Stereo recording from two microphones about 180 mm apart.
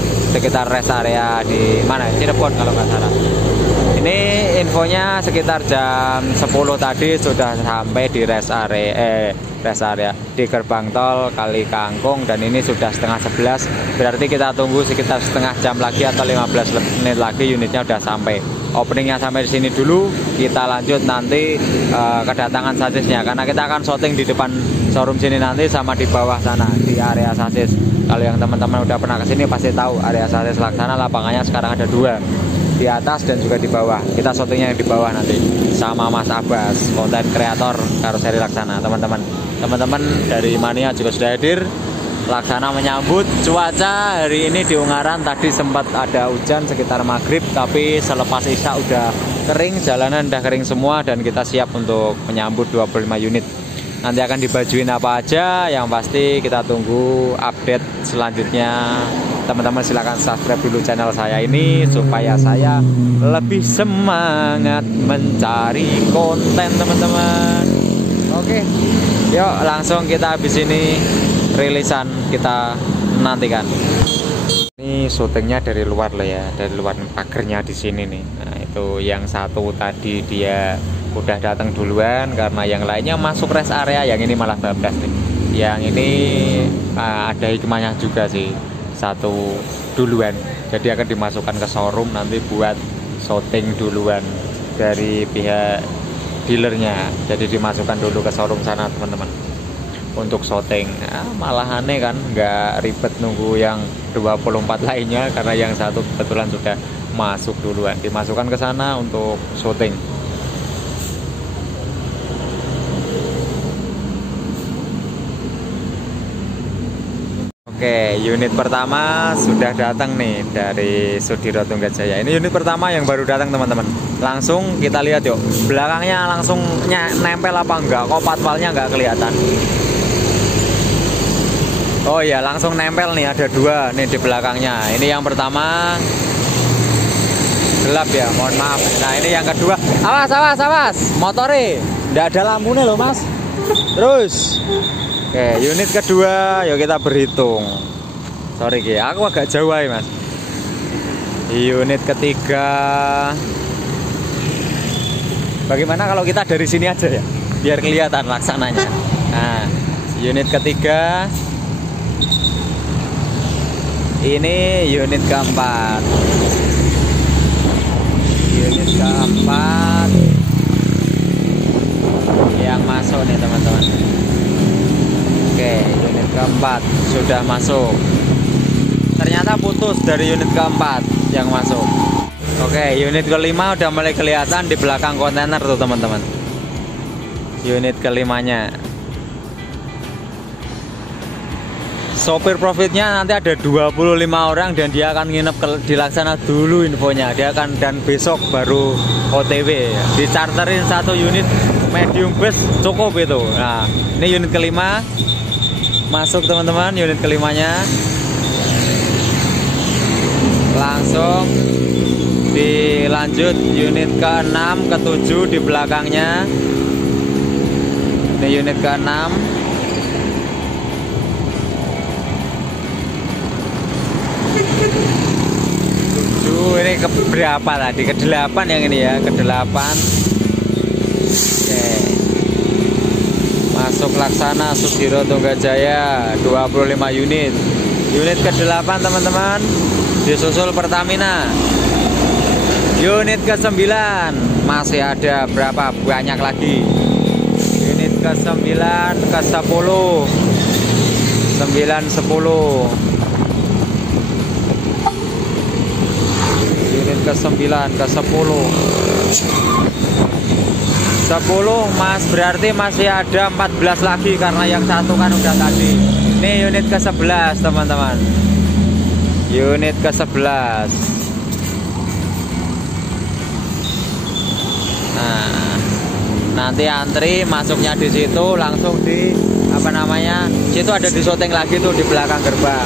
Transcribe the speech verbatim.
sekitar rest area di mana? Cirebon kalau nggak salah. Ini infonya sekitar jam sepuluh tadi sudah sampai di rest area, eh, rest area di gerbang tol Kali Kangkung, dan ini sudah setengah sebelas. Berarti kita tunggu sekitar setengah jam lagi atau lima belas menit lagi unitnya udah sampai. Openingnya sampai di sini dulu, kita lanjut nanti uh, kedatangan sasisnya, karena kita akan syuting di depan showroom sini nanti sama di bawah sana di area sasis. Kalau yang teman-teman udah pernah kesini pasti tahu area sasis Laksana lapangannya sekarang ada dua, di atas dan juga di bawah. Kita syutingnya yang di bawah nanti sama Mas Abbas, konten kreator karoseri Laksana. Teman-teman, teman-teman dari Mania juga sudah hadir. Laksana menyambut. Cuaca hari ini di Ungaran tadi sempat ada hujan sekitar maghrib, tapi selepas isya udah kering, jalanan udah kering semua, dan kita siap untuk menyambut dua puluh lima unit. Nanti akan dibajuin apa aja, yang pasti kita tunggu update selanjutnya. Teman-teman silahkan subscribe dulu channel saya ini supaya saya lebih semangat mencari konten, teman-teman. Oke, yuk langsung kita habis ini rilisan kita nantikan. Ini syutingnya dari luar loh ya, dari luar pagernya di sini nih. Nah, itu yang satu tadi dia udah datang duluan karena yang lainnya masuk rest area, yang ini malah bablas nih. Yang ini uh, ada hikmahnya juga sih, satu duluan, jadi akan dimasukkan ke showroom nanti buat syuting duluan dari pihak dealernya, jadi dimasukkan dulu ke showroom sana teman-teman untuk syuting. Nah, malah aneh kan, nggak ribet nunggu yang dua puluh empat lainnya, karena yang satu kebetulan sudah masuk duluan, dimasukkan ke sana untuk syuting. Oke, unit pertama sudah datang nih dari Sudiro Tunggajaya. Ini unit pertama yang baru datang teman-teman. Langsung kita lihat yuk, belakangnya langsung nempel apa enggak, kok patwalnya enggak kelihatan. Oh iya, langsung nempel nih, ada dua nih di belakangnya. Ini yang pertama gelap ya, mohon maaf. Nah ini yang kedua, awas awas awas, motornya enggak ada lampunya loh mas. Terus oke, unit kedua, yuk kita berhitung. Sorry Ki, aku agak jauh ya mas. Unit ketiga, bagaimana kalau kita dari sini aja ya, biar kelihatan laksananya. Nah, unit ketiga, ini unit keempat. Unit keempat yang masuk nih teman-teman. Oke, unit keempat sudah masuk. Ternyata putus dari unit keempat yang masuk. Oke, unit kelima udah mulai kelihatan di belakang kontainer tuh teman-teman. Unit kelimanya. Sopir profitnya nanti ada dua puluh lima orang dan dia akan nginep di Laksana dulu infonya. Dia akan, dan besok baru O T W. Dicharterin satu unit medium bus cukup itu. Nah, ini unit kelima masuk teman-teman, unit kelimanya langsung dilanjut unit keenam, ketujuh di belakangnya. Ini unit keenam. tujuh, ini ke berapa tadi? Ke delapan yang ini ya, ke delapan. Oke. Masuk Laksana Sudiro Tunggajaya dua puluh lima unit. Unit ke delapan teman-teman, disusul Pertamina. Unit ke sembilan masih ada berapa? Banyak lagi. Unit ke sembilan, ke sepuluh, sembilan, sepuluh. Unit ke sembilan, ke sepuluh, sepuluh mas, berarti masih ada empat belas lagi karena yang satu kan udah tadi. Ini unit ke sebelas teman-teman. Unit ke sebelas. Nah, nanti antri masuknya di situ, langsung di apa namanya? Situ ada di syuting lagi tuh di belakang gerbang.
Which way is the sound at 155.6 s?
15° left (ahead or behind).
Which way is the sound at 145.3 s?
5° right (ahead or behind).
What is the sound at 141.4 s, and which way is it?
Speech, centre (ahead or behind).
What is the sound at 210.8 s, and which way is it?
Speech, centre (ahead or behind).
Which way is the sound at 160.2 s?
Centre (ahead or behind).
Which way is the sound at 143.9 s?
5° right (ahead or behind).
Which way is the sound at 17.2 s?
5° left (ahead or behind).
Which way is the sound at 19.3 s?
5° left (ahead or behind).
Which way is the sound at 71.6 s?
Centre (ahead or behind).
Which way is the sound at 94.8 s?
10° left (ahead or behind).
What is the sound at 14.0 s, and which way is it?
Speech, 5° left (ahead or behind).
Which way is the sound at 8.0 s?
Centre (ahead or behind).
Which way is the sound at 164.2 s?
10° left (ahead or behind).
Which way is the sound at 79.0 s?
5° left (ahead or behind).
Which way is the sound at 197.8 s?
15° left (ahead or behind).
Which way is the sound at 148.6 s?
10° right (ahead or behind).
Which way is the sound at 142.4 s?
20° left (ahead or behind).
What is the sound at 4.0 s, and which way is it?
Speech, 10° left (ahead or behind).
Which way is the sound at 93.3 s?
5° left (ahead or behind).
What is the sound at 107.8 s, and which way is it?
Speech, 10° left (ahead or behind).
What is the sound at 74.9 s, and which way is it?
Speech, 10° right (ahead or behind).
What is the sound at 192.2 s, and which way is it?
Speech, 5° left (ahead or behind).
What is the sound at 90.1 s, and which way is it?
Speech, 5° left (ahead or behind).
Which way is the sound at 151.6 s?
5° left (ahead or behind).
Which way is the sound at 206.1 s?
15° right (ahead or behind).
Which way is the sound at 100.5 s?
5° left (ahead or behind).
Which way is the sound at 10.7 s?
10° left (ahead or behind).